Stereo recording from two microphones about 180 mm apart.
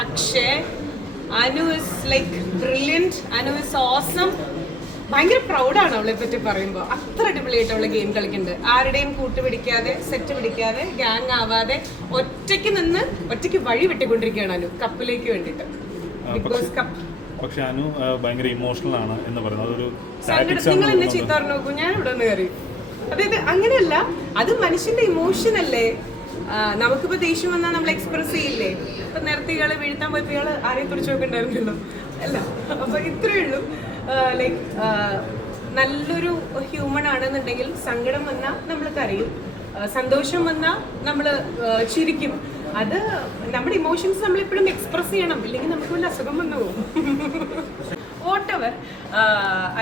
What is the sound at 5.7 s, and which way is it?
A woman's voice, centre (ahead or behind).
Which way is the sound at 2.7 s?
5° left (ahead or behind).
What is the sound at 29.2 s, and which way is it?
A woman's voice, centre (ahead or behind).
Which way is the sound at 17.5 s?
50° left (ahead or behind).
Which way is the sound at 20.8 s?
5° left (ahead or behind).